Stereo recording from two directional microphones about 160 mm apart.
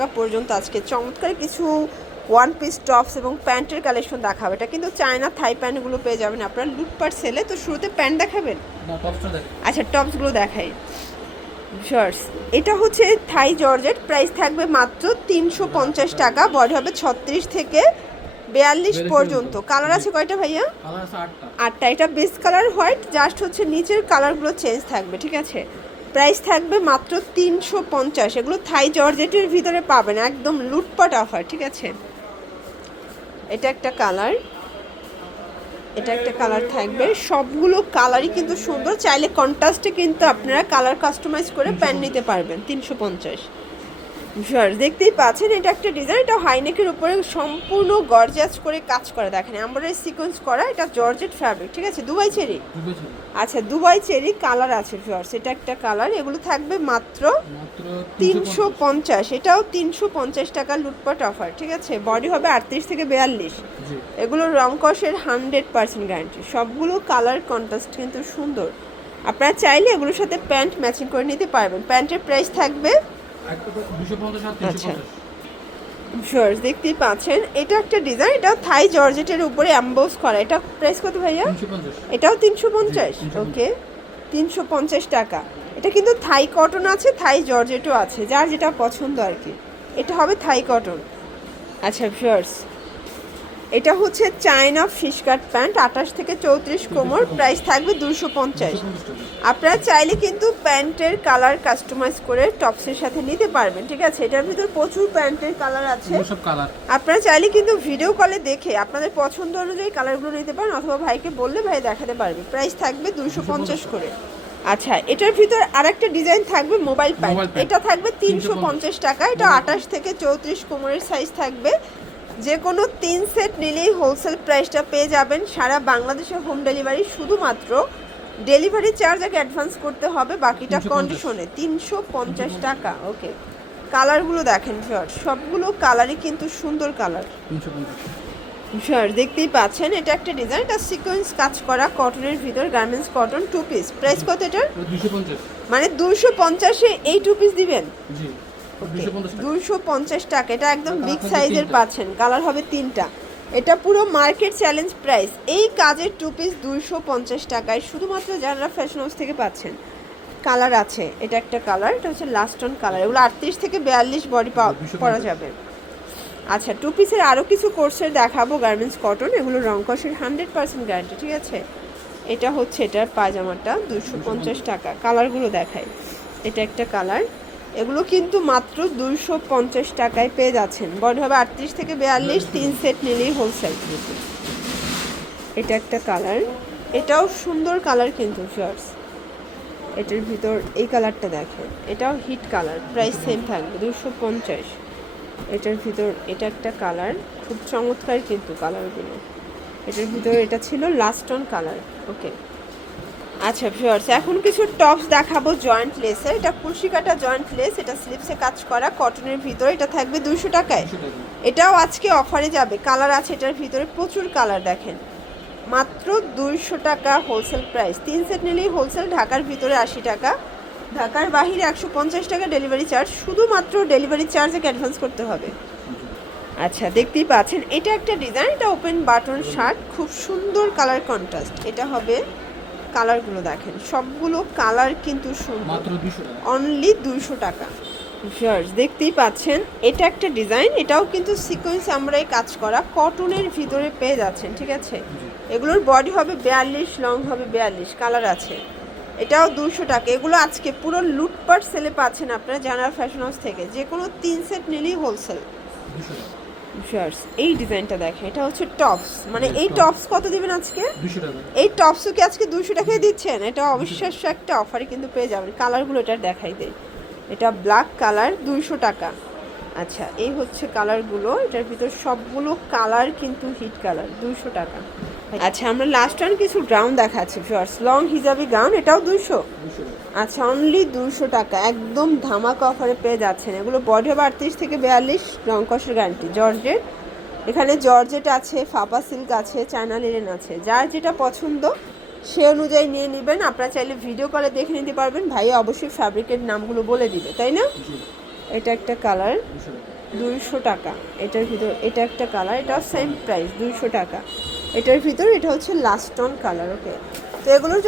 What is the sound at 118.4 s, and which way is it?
A woman's voice, 10° right (ahead or behind).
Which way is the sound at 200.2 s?
15° right (ahead or behind).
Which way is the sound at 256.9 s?
10° right (ahead or behind).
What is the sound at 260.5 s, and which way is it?
A woman's voice, 10° right (ahead or behind).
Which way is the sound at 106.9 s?
5° right (ahead or behind).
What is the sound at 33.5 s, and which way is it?
A woman's voice, 5° right (ahead or behind).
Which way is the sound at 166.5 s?
10° right (ahead or behind).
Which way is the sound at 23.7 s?
5° right (ahead or behind).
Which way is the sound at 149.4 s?
5° right (ahead or behind).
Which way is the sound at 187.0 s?
5° left (ahead or behind).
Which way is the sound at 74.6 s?
5° right (ahead or behind).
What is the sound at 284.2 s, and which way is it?
A woman's voice, 15° right (ahead or behind).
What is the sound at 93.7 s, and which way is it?
Speech, 15° right (ahead or behind).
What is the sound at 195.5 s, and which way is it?
A woman's voice, 15° right (ahead or behind).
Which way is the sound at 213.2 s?
5° right (ahead or behind).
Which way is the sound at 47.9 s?
5° right (ahead or behind).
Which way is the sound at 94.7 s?
15° right (ahead or behind).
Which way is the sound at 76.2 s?
15° right (ahead or behind).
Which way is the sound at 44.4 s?
5° right (ahead or behind).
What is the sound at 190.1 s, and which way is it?
A woman's voice, 20° right (ahead or behind).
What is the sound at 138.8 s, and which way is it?
A woman's voice, 5° right (ahead or behind).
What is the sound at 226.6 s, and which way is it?
A woman's voice, 10° right (ahead or behind).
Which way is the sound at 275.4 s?
Centre (ahead or behind).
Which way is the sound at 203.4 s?
5° right (ahead or behind).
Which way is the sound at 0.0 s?
Centre (ahead or behind).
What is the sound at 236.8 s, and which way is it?
A woman's voice, centre (ahead or behind).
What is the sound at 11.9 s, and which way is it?
A woman's voice, 10° right (ahead or behind).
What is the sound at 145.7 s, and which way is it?
A woman's voice, 5° right (ahead or behind).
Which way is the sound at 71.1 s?
5° right (ahead or behind).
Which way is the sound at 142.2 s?
10° right (ahead or behind).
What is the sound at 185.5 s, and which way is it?
Speech, 15° right (ahead or behind).